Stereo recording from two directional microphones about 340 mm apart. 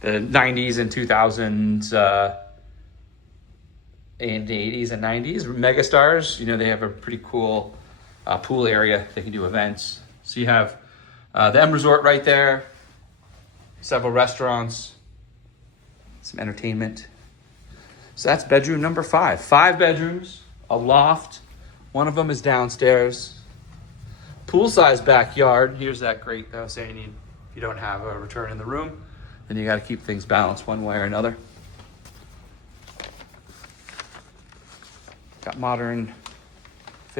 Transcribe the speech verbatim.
the nineties and two thousands uh, and the eighties and nineties. Megastars, you know, they have a pretty cool uh, pool area. They can do events. So you have uh, the M Resort right there, several restaurants, some entertainment. So that's bedroom number five. Five bedrooms, a loft. One of them is downstairs. Pool-sized backyard. Here's that grate that I was saying, you, if you don't have a return in the room, then you got to keep things balanced one way or another. Got modern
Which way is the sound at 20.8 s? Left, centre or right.
Left.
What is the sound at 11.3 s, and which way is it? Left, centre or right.
Speech, centre.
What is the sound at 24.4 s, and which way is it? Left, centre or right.
A man's voice, centre.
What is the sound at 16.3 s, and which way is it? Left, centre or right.
Speech, centre.